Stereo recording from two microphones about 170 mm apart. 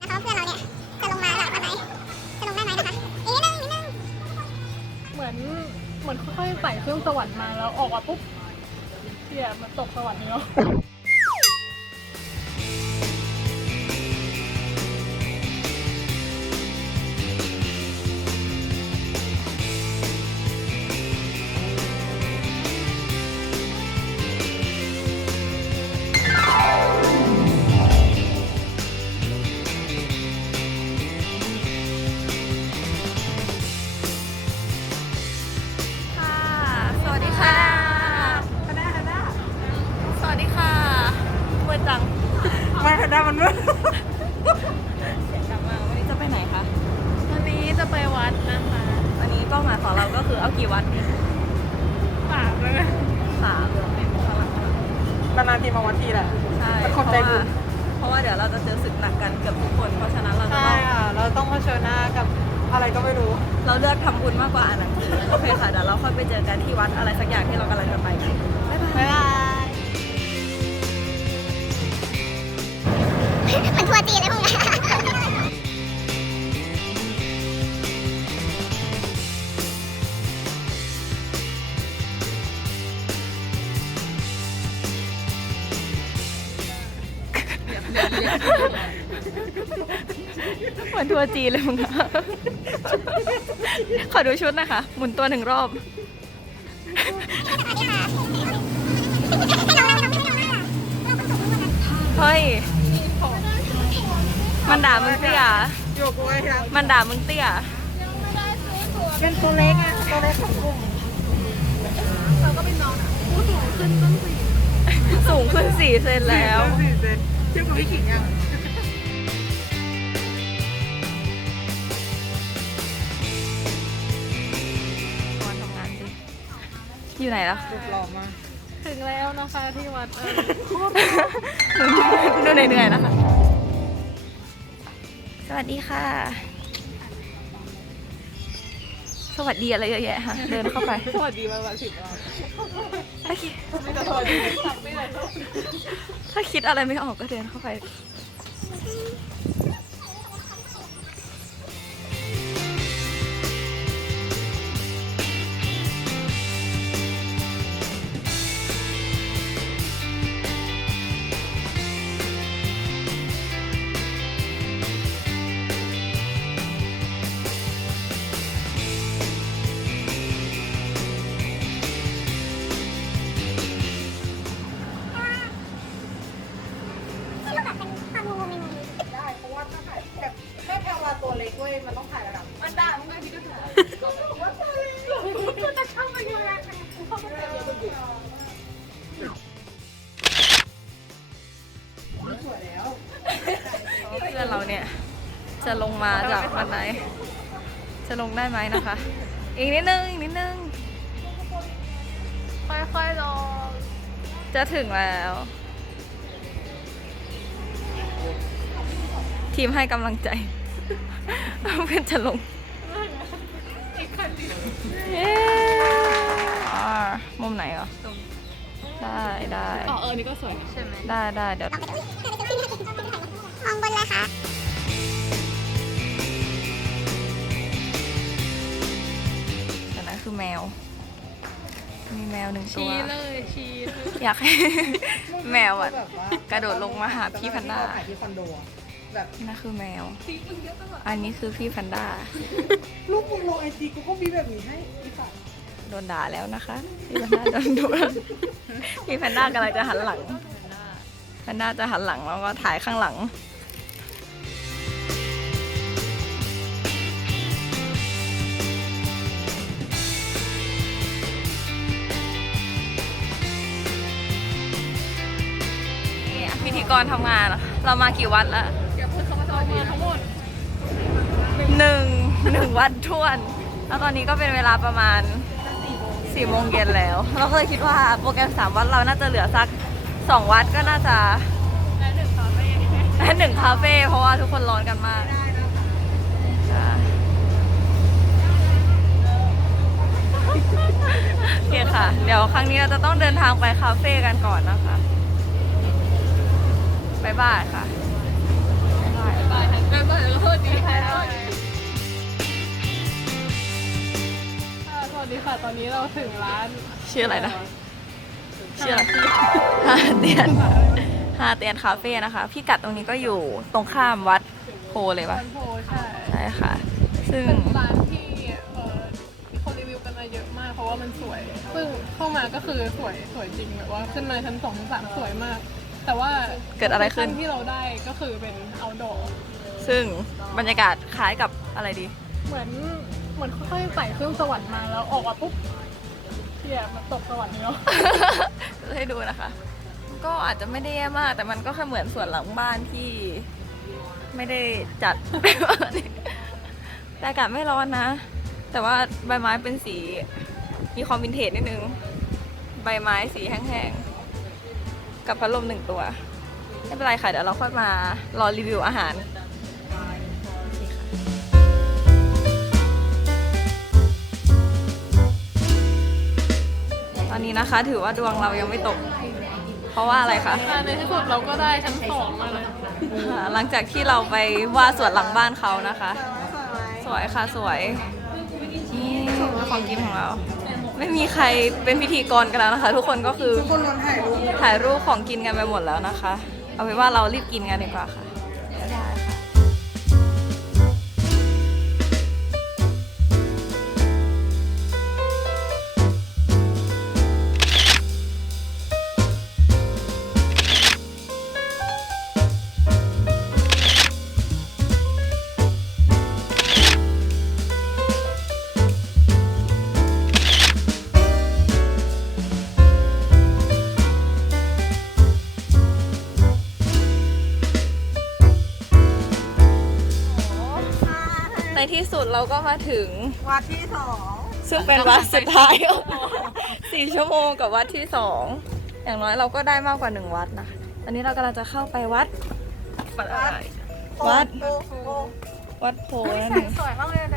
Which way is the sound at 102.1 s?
5° left (ahead or behind).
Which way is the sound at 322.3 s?
15° right (ahead or behind).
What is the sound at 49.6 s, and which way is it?
Vehicle, 15° left (ahead or behind).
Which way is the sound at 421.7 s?
30° right (ahead or behind).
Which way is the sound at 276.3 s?
15° right (ahead or behind).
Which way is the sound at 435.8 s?
40° right (ahead or behind).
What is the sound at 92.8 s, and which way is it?
Speech, 15° left (ahead or behind).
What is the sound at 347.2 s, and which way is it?
A woman's voice, 10° left (ahead or behind).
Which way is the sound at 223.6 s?
Centre (ahead or behind).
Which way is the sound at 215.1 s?
5° right (ahead or behind).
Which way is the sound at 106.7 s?
5° right (ahead or behind).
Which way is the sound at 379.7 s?
Centre (ahead or behind).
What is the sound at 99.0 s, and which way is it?
Goat, 25° right (ahead or behind).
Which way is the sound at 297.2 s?
5° right (ahead or behind).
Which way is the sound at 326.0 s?
5° right (ahead or behind).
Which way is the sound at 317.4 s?
5° right (ahead or behind).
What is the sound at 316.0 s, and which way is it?
Music, centre (ahead or behind).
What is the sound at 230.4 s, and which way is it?
Speech, 10° left (ahead or behind).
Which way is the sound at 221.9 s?
25° right (ahead or behind).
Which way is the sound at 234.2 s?
10° left (ahead or behind).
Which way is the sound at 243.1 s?
45° left (ahead or behind).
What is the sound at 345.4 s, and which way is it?
Chuckle, 5° right (ahead or behind).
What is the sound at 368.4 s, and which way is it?
A woman's voice, 5° right (ahead or behind).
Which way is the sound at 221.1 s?
5° left (ahead or behind).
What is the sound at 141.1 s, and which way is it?
Speech, 35° right (ahead or behind).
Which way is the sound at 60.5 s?
5° left (ahead or behind).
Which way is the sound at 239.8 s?
10° left (ahead or behind).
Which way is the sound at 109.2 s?
40° left (ahead or behind).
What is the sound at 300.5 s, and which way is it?
Music, 75° left (ahead or behind).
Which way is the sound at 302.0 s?
Centre (ahead or behind).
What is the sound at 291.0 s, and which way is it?
Speech, 5° right (ahead or behind).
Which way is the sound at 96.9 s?
5° left (ahead or behind).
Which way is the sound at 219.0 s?
5° left (ahead or behind).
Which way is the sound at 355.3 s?
5° left (ahead or behind).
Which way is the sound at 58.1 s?
15° left (ahead or behind).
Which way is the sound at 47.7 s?
5° right (ahead or behind).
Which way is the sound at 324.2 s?
15° right (ahead or behind).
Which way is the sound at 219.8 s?
40° right (ahead or behind).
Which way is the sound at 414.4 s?
Centre (ahead or behind).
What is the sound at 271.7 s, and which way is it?
Vehicle, 10° right (ahead or behind).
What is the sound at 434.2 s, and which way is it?
A woman's voice, 35° right (ahead or behind).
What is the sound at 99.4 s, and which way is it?
Music, 5° right (ahead or behind).